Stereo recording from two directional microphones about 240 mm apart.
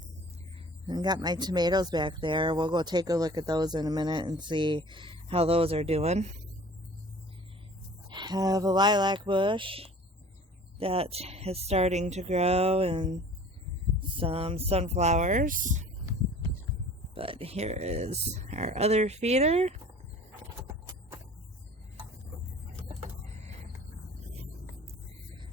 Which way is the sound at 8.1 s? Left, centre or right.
Centre.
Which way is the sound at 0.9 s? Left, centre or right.
Centre.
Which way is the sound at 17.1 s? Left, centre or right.
Right.